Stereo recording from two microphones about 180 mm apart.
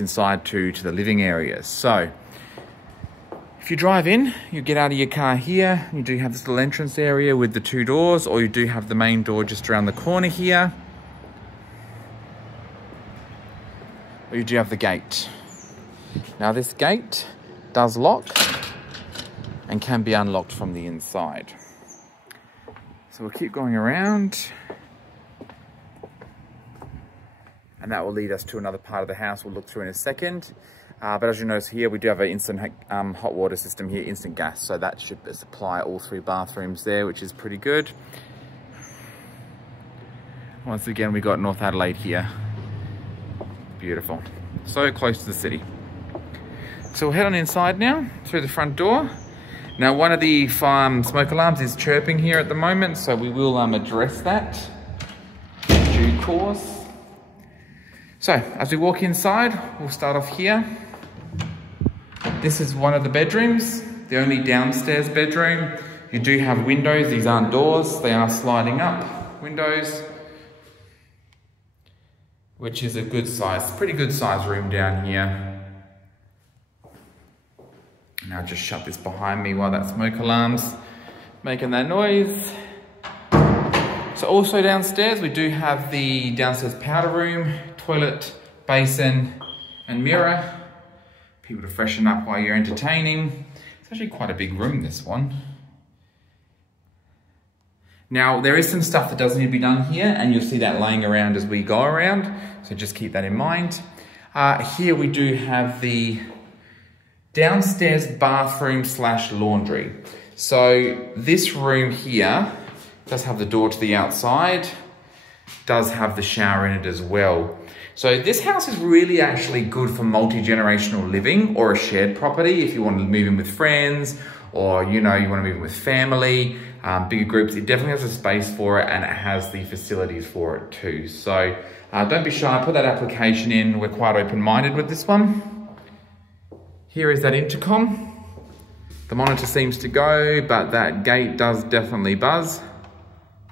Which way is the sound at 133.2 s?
5° right (ahead or behind).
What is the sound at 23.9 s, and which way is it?
Speech, 15° right (ahead or behind).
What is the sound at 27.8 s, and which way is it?
Speech, 15° right (ahead or behind).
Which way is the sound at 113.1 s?
5° left (ahead or behind).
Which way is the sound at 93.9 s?
10° right (ahead or behind).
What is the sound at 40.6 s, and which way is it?
Speech, 5° right (ahead or behind).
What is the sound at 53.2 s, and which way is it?
Speech, 35° right (ahead or behind).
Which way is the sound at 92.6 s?
15° right (ahead or behind).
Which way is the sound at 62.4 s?
10° right (ahead or behind).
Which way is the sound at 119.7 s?
15° right (ahead or behind).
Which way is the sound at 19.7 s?
10° right (ahead or behind).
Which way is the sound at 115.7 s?
10° right (ahead or behind).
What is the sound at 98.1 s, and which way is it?
Speech, 10° right (ahead or behind).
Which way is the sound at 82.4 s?
10° right (ahead or behind).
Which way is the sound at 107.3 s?
15° right (ahead or behind).